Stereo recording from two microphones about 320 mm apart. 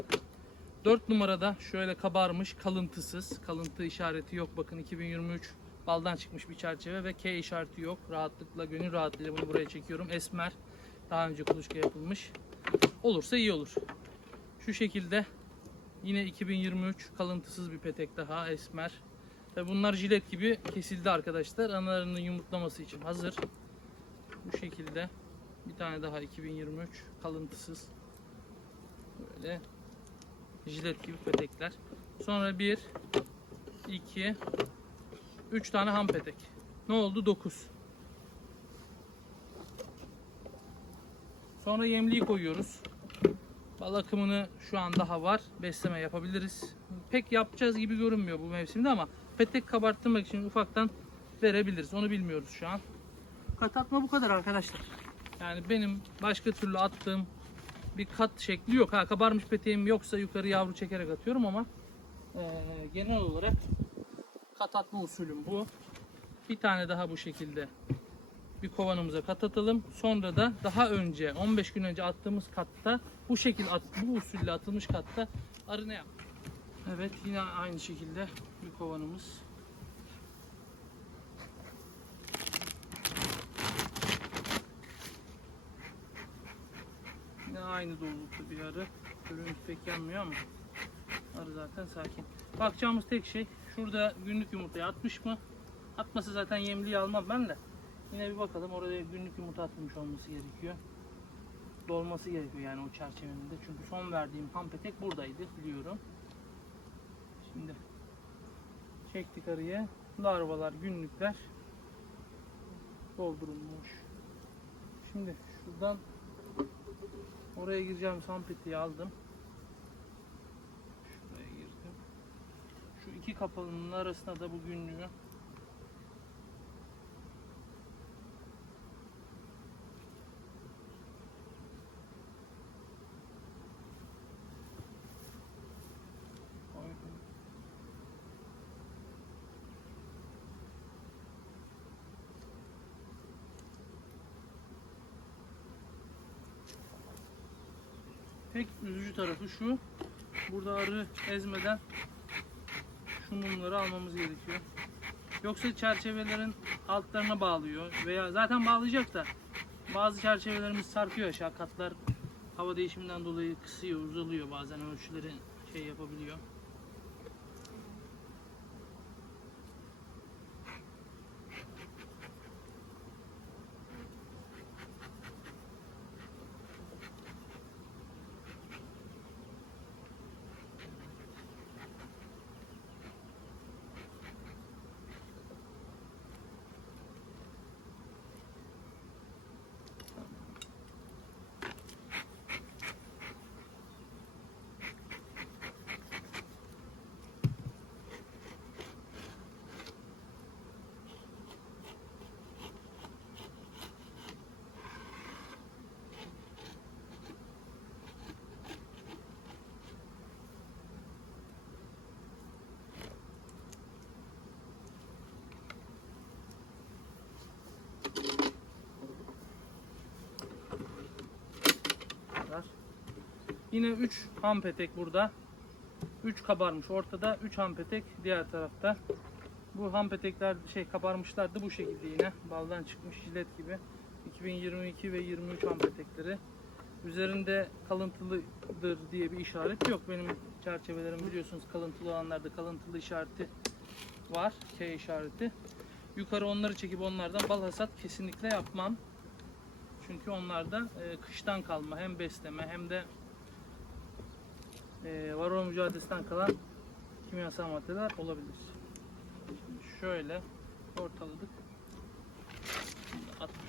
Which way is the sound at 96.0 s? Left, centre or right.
Centre.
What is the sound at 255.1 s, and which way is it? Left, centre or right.
Speech, centre.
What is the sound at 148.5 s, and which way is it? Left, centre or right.
Speech, centre.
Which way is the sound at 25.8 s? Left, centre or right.
Centre.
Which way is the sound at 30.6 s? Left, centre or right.
Centre.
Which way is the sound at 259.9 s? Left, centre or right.
Centre.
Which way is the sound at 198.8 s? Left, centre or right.
Centre.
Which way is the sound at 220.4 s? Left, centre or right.
Centre.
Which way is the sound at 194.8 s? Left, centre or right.
Centre.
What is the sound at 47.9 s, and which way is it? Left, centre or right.
Speech, centre.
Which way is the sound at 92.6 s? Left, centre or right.
Centre.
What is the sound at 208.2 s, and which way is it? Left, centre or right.
Rub, centre.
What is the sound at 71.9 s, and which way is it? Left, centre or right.
Speech, centre.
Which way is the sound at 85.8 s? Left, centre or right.
Centre.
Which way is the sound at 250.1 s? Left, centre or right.
Centre.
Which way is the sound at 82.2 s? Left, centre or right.
Centre.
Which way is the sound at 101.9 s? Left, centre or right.
Centre.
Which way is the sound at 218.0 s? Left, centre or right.
Centre.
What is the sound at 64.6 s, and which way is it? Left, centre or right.
Speech, centre.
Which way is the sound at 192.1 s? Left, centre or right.
Centre.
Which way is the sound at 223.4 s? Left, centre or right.
Centre.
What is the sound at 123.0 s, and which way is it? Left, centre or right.
Speech, centre.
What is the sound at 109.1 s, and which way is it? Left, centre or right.
Speech, centre.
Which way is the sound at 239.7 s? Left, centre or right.
Centre.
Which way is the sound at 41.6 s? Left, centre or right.
Centre.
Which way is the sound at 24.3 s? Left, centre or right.
Centre.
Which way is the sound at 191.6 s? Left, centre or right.
Centre.